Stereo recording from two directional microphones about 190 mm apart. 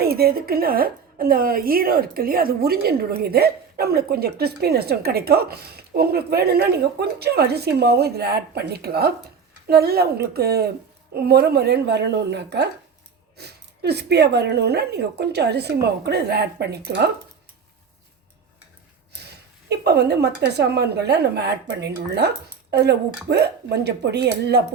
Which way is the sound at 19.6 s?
60° right (ahead or behind).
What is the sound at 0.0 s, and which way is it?
A woman's voice, 55° right (ahead or behind).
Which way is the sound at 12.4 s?
60° right (ahead or behind).